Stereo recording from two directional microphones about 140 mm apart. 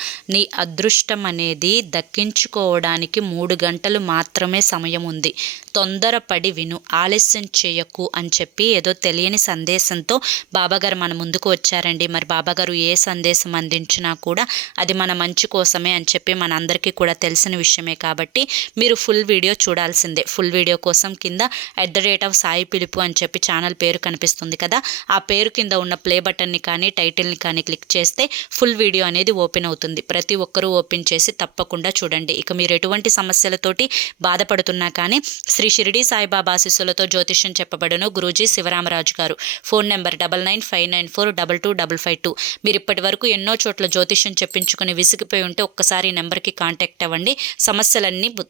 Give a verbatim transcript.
నీ అదృష్టం అనేది దక్కించుకోవడానికి మూడు గంటలు మాత్రమే సమయం ఉంది. తొందరపడి విను, ఆలస్యం చేయకు అని చెప్పి ఏదో తెలియని సందేశంతో బాబాగారు మన ముందుకు వచ్చారండి. మరి బాబాగారు ఏ సందేశం అందించినా కూడా అది మన మంచి కోసమే అని చెప్పి మనందరికీ కూడా తెలిసిన విషయమే. కాబట్టి మీరు ఫుల్ వీడియో చూడాల్సిందే. ఫుల్ వీడియో కోసం కింద at the rate of Sai పిలుపు అని చెప్పి ఛానల్ పేరు కనిపిస్తుంది కదా, ఆ పేరు కింద ఉన్న ప్లే బటన్ని కానీ టైటిల్ని కానీ క్లిక్ చేస్తే ఫుల్ వీడియో అనేది ఓపెన్ అవుతుంది. ప్రతి ఒక్కరూ ఓపెన్ చేసి తప్పకుండా చూడండి. ఇక మీరు ఎటువంటి సమస్యలతోటి బాధపడుతున్నా కానీ శ్రీ షిరిడి సాయిబాబా ఆశీస్సులతో జ్యోతిష్యం చెప్పబడును. గురూజీ శివరామరాజు గారు. Phone number double nine five nine four double two double five two. మీరు ఇప్పటి వరకు ఎన్నో చోట్ల జ్యోతిష్యం చెప్పించుకుని విసిగిపోయి ఉంటే ఒక్కసారి ఈ నెంబర్కి కాంటాక్ట్ అవ్వండి. సమస్యలన్నీ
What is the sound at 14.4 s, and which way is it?
A woman's voice, 20° right (ahead or behind).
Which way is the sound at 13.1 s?
50° right (ahead or behind).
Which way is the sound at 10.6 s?
35° right (ahead or behind).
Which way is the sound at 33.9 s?
25° right (ahead or behind).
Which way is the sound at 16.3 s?
40° right (ahead or behind).